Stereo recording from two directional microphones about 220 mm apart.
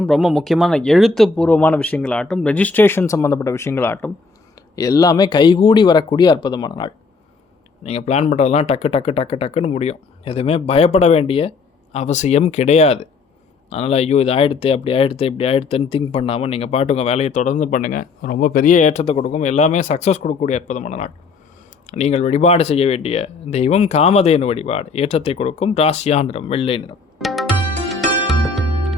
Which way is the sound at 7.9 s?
30° left (ahead or behind).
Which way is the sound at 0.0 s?
Centre (ahead or behind).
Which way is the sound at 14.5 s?
25° left (ahead or behind).